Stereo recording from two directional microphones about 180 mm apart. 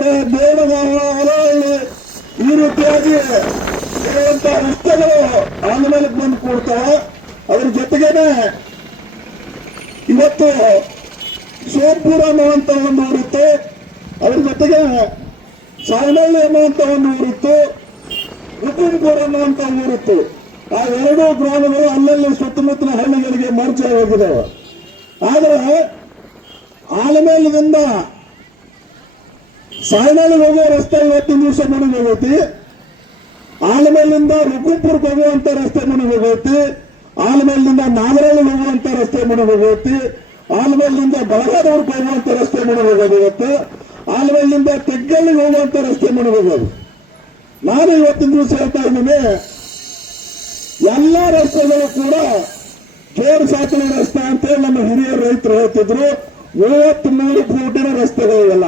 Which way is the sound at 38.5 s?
30° right (ahead or behind).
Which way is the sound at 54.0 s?
35° right (ahead or behind).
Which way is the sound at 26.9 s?
35° right (ahead or behind).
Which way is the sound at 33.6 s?
35° right (ahead or behind).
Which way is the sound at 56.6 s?
50° right (ahead or behind).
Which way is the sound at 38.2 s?
50° right (ahead or behind).